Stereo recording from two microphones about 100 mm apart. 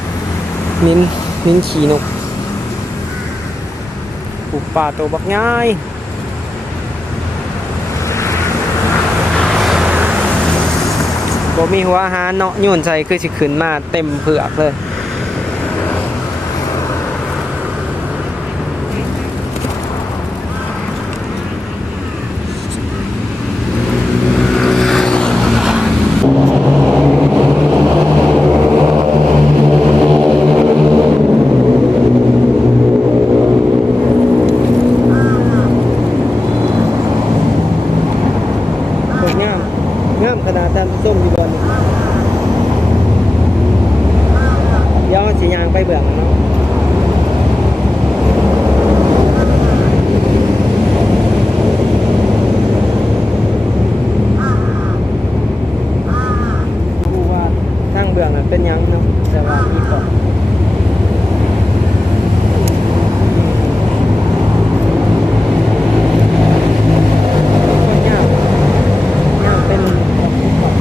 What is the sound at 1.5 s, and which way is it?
Speech, 55° right (ahead or behind).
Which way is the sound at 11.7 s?
20° right (ahead or behind).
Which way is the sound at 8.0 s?
30° left (ahead or behind).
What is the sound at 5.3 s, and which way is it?
Speech, 20° right (ahead or behind).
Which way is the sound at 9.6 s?
5° right (ahead or behind).